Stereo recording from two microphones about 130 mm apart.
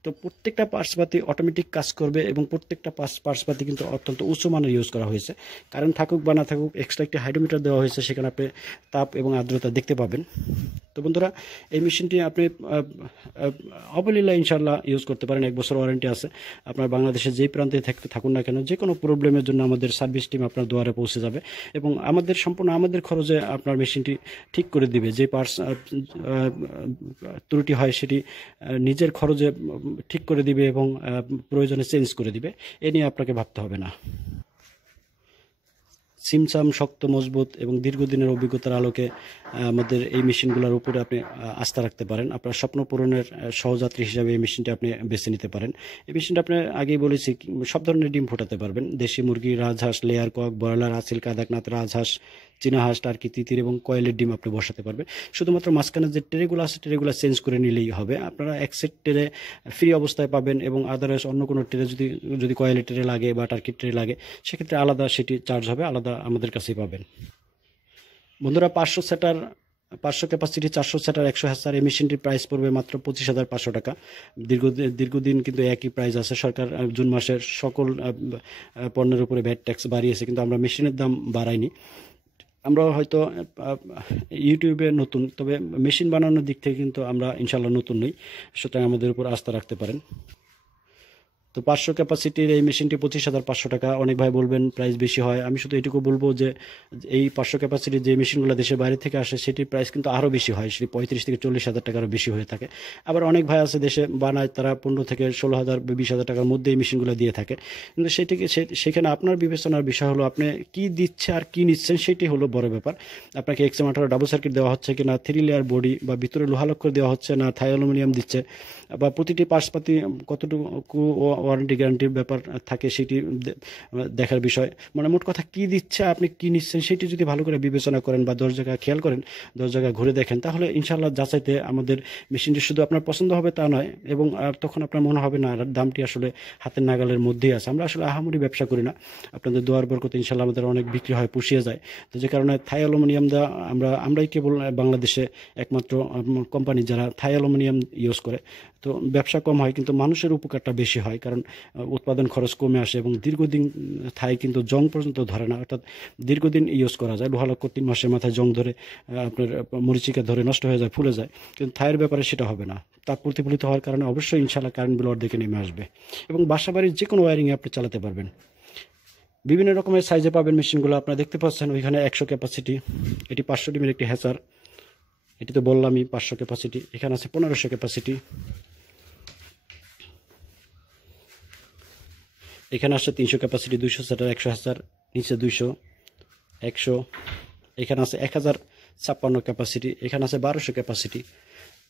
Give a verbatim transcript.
তো প্রত্যেকটা পার্টসপাতি অটোমেটিক কাজ করবে এবং প্রত্যেকটা পার্টস পার্টসপাতি কিন্তু অত্যন্ত উচ্চ মানের ইউজ করা হয়েছে। কারেন্ট থাকুক বা না থাকুক এক্সট্রা একটি হাইড্রোমিটার দেওয়া হয়েছে, সেখানে আপনি তাপ এবং আর্দ্রতা দেখতে পাবেন। তো বন্ধুরা এই মেশিনটি আপনি অবলীলা ইনশাল্লাহ ইউজ করতে পারেন, এক বছর ওয়ারেন্টি আছে। আপনার বাংলাদেশের যেই প্রান্তে থাকতে থাকুন না কেন, যে কোনো প্রবলেমের জন্য আমাদের সার্ভিস টিম আপনার দুয়ারে পৌঁছে যাবে এবং আমাদের সম্পূর্ণ আমাদের খরচে আপনার মেশিনটি ঠিক করে দিবে। যে পার্টস ত্রুটি হয় সেটি নিজের খরচে ঠিক করে দিবে এবং প্রয়োজনে চেঞ্জ করে দিবে, এ নিয়ে আপনাকে ভাবতে হবে না। সিমসাম শক্ত, মজবুত এবং দীর্ঘদিনের অভিজ্ঞতার আলোকে আমাদের এই মেশিনগুলোর উপরে আপনি আস্থা রাখতে পারেন। আপনার স্বপ্ন পূরণের সহযাত্রী হিসাবে এই মেশিনটি আপনি বেছে নিতে পারেন। এই মেশিনটা আপনি আগেই বলেছি সব ধরনের ডিম ফোটাতে পারবেন। দেশি মুরগি, রাজহাঁস, লেয়ার কক, ব্রয়লার, আসিল, কাদাকনাথ, রাজহাঁস, চীনা হাঁস, টার্কি, তিতির এবং কয়েলের ডিম আপনি বসাতে পারবেন। শুধুমাত্র মাঝখানে যে ট্রেগুলো আছে ট্রেগুলো চেঞ্জ করে নিলেই হবে। আপনারা এক সেট ট্রে ফ্রি অবস্থায় পাবেন এবং আদারওয়াইজ অন্য কোনো ট্রে যদি যদি কয়েলের ট্রে লাগে বা টার্কির ট্রে লাগে সেক্ষেত্রে আলাদা সেটি চার্জ হবে, আলাদা আমাদের কাছেই পাবেন। বন্ধুরা পাঁচশো সেটার পাঁচশো ক্যাপাসিটি চারশো সেটার একশো হ্যাসার এই মেশিনটির প্রাইস পড়বে মাত্র পঁচিশ হাজার পাঁচশো টাকা। দীর্ঘদিন দীর্ঘদিন কিন্তু একই প্রাইস আছে। সরকার জুন মাসের সকল পণ্যের উপরে ভ্যাট ট্যাক্স বাড়িয়েছে, কিন্তু আমরা মেশিনের দাম বাড়াইনি। আমরা হয়তো ইউটিউবে নতুন, তবে মেশিন বানানোর দিক থেকে কিন্তু আমরা ইনশাল্লাহ নতুন নই, সুতরাং আমাদের উপর আস্থা রাখতে পারেন। তো পাঁচশো ক্যাপাসিটির এই মেশিনটি পঁচিশ হাজার পাঁচশো টাকা। অনেক ভাই বলবেন প্রাইস বেশি হয়, আমি শুধু এটুকু বলবো যে এই পাঁচশো ক্যাপাসিটির যে মেশিনগুলো দেশের বাইরে থেকে আসে সেটির প্রাইস কিন্তু আরও বেশি হয়, সেটি পঁয়ত্রিশ থেকে চল্লিশ হাজার টাকারও বেশি হয়ে থাকে। আবার অনেক ভাই আছে দেশে বানায়, তারা পনেরো থেকে ষোলো হাজার বিশ হাজার টাকার মধ্যে এই মেশিনগুলো দিয়ে থাকে। কিন্তু সেটিকে সেখানে আপনার বিবেচনার বিষয় হলো আপনি কী দিচ্ছে আর কী নিচ্ছেন, সেটি হলো বড় ব্যাপার। আপনাকে এক্সএম আঠারো ডাবল সার্কিট দেওয়া হচ্ছে কি না, থ্রি লেয়ার বডি বা ভিতরে লোহালক্ষ্য দেওয়া হচ্ছে না, থাই অ্যালুমিনিয়াম দিচ্ছে, বা প্রতিটি পার্টসপাতি কতটুকু ওয়ারেন্টি গ্যারান্টির ব্যাপার থাকে সেটি দেখার বিষয়। মানে মোট কথা কী দিচ্ছে, আপনি কী নিচ্ছেন সেটি যদি ভালো করে বিবেচনা করেন বা দশ জায়গায় খেয়াল করেন, দশ জায়গায় ঘুরে দেখেন, তাহলে ইনশাল্লাহ যাচাইতে আমাদের মেশিনটি শুধু আপনার পছন্দ হবে তা নয়, এবং তখন আপনার মনে হবে না দামটি আসলে হাতের নাগালের মধ্যেই আছে। আমরা আসলে আহামরি ব্যবসা করি না, আপনাদের দোয়ার বরকতে ইনশাল্লাহ আমাদের অনেক বিক্রি হয়, পুষিয়ে যায়। তো যে কারণে থাই অ্যালুমিনিয়াম দা আমরা আমরাই কেবল বাংলাদেশে একমাত্র কোম্পানি যারা থাই অ্যালুমিনিয়াম ইউজ করে। তো ব্যবসা কম হয় কিন্তু মানুষের উপকারটা বেশি হয়, কারণ উৎপাদন খরচ কমে আসে এবং দীর্ঘদিন থাই কিন্তু জং পর্যন্ত ধরে না, অর্থাৎ দীর্ঘদিন ইউজ করা যায়। লোহালক্ষ্য তিন মাসের মাথায় জং ধরে, আপনার মরিচিকা ধরে নষ্ট হয়ে যায়, ফুলে যায়, কিন্তু থাইয়ের ব্যাপারে সেটা হবে না। তাপ প্রতিফলিত হওয়ার কারণে অবশ্যই ইনশাল্লাহ কারেন্ট বিল অর্ধেকে নেমে আসবে এবং বাসাবাড়ির যে কোনো ওয়ারিংয়ে আপনি চালাতে পারবেন। বিভিন্ন রকমের সাইজে পাবেন মেশিনগুলো। আপনারা দেখতে পাচ্ছেন ওইখানে একশো ক্যাপাসিটি, এটি পাঁচশো ডিমের একটি হ্যাচার, এটি তো বললামই পাঁচশো ক্যাপাসিটি। এখানে আছে পনেরোশো ক্যাপাসিটি, এখানে আসছে তিনশো ক্যাপাসিটি, দুইশো সেটার একশো হাজার, নিচে দুইশো, একশো, এখানে আছে এক হাজার ছাপ্পান্ন ক্যাপাসিটি, এখানে আছে বারোশো ক্যাপাসিটি।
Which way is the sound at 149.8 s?
5° left (ahead or behind).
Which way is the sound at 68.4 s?
10° right (ahead or behind).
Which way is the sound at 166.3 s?
10° left (ahead or behind).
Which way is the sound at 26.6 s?
15° right (ahead or behind).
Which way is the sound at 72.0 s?
10° right (ahead or behind).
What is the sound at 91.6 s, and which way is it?
Speech, 5° right (ahead or behind).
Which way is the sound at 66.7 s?
20° right (ahead or behind).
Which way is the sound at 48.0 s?
5° right (ahead or behind).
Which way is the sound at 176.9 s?
5° right (ahead or behind).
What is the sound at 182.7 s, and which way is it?
Speech, 5° left (ahead or behind).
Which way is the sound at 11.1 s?
Centre (ahead or behind).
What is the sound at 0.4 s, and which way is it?
Speech, 5° left (ahead or behind).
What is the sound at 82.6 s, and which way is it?
Speech, 15° right (ahead or behind).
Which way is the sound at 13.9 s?
5° right (ahead or behind).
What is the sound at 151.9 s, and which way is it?
Speech, 5° left (ahead or behind).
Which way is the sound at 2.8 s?
15° left (ahead or behind).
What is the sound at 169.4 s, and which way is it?
Speech, centre (ahead or behind).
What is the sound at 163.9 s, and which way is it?
Speech, 10° right (ahead or behind).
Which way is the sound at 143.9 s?
5° right (ahead or behind).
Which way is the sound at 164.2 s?
5° left (ahead or behind).